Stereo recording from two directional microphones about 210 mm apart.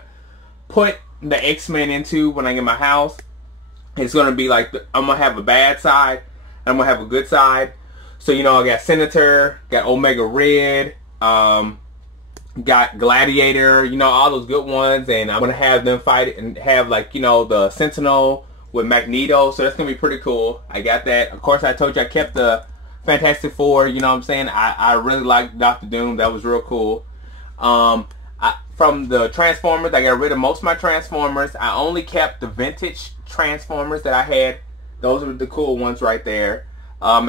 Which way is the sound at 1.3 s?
30° left (ahead or behind).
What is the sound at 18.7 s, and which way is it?
A man's voice, 25° left (ahead or behind).